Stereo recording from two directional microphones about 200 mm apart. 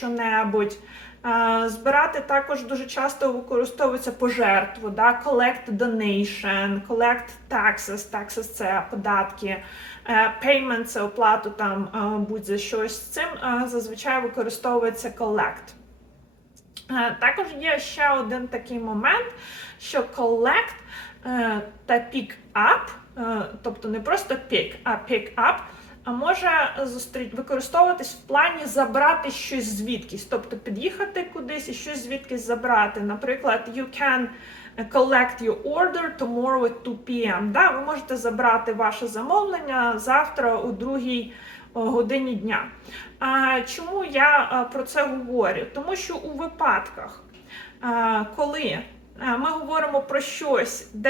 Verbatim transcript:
що-небудь. Збирати також дуже часто використовується пожертву, да? Collect donation, collect taxes, taxes – це податки, payment – це оплату там будь-за щось. З цим зазвичай використовується collect. Також є ще один такий момент, що collect та pick up, тобто не просто pick, а pick up, може використовуватись в плані забрати щось звідкись, тобто під'їхати кудись і щось звідкись забрати. Наприклад, you can collect your order tomorrow at two p m Да? Ви можете забрати ваше замовлення завтра у другій годині дня. А чому я про це говорю? Тому що у випадках, коли ми говоримо про щось, де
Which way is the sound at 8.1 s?
Centre (ahead or behind).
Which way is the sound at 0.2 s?
5° left (ahead or behind).